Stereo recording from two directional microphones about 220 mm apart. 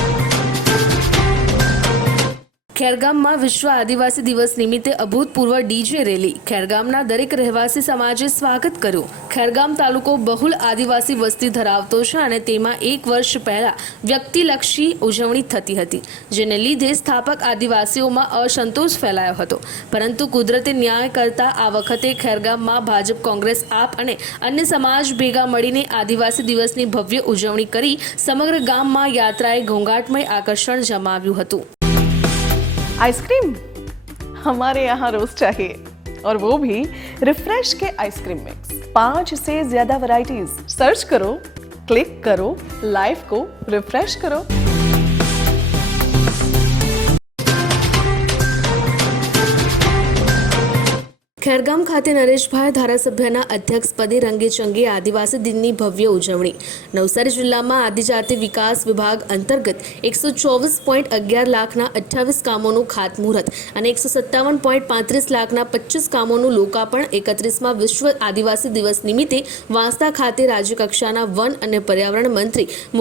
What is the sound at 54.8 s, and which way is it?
A woman's voice, 30° right (ahead or behind).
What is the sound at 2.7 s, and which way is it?
A woman's voice, 35° right (ahead or behind).